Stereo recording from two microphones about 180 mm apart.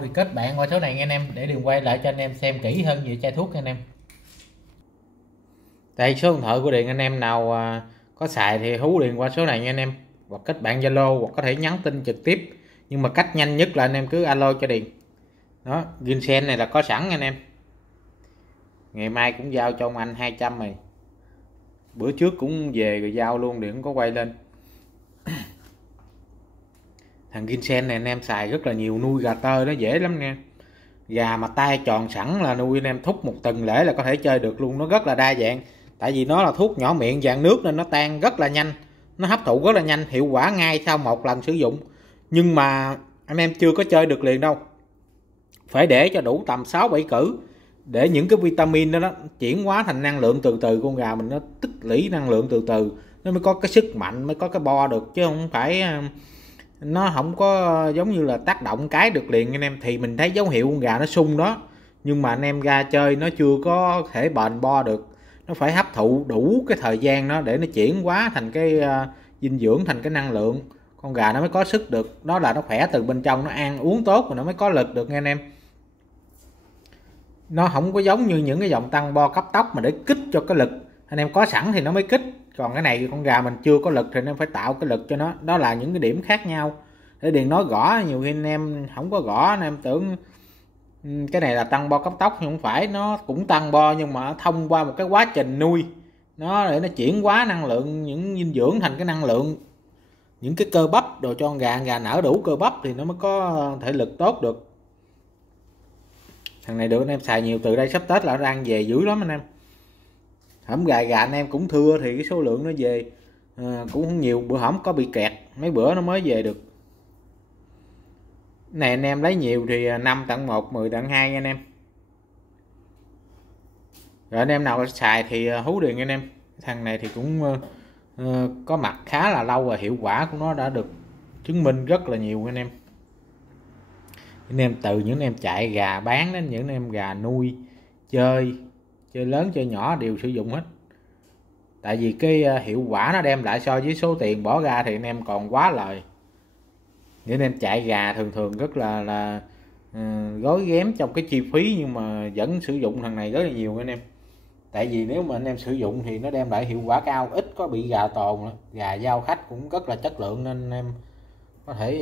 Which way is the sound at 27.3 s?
5° left (ahead or behind).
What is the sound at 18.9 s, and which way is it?
Speech, 5° left (ahead or behind).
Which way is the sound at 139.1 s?
5° left (ahead or behind).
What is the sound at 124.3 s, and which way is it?
Speech, 5° left (ahead or behind).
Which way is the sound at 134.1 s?
Centre (ahead or behind).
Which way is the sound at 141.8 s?
5° left (ahead or behind).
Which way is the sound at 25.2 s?
10° left (ahead or behind).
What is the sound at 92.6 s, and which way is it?
Speech, 5° left (ahead or behind).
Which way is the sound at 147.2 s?
5° left (ahead or behind).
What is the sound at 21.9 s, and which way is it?
Speech, 5° left (ahead or behind).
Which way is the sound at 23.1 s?
10° left (ahead or behind).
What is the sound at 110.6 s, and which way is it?
Speech, 15° left (ahead or behind).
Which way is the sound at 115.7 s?
5° left (ahead or behind).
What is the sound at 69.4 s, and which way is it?
Speech, centre (ahead or behind).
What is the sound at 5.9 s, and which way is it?
Speech, centre (ahead or behind).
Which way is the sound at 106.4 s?
10° left (ahead or behind).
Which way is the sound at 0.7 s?
20° left (ahead or behind).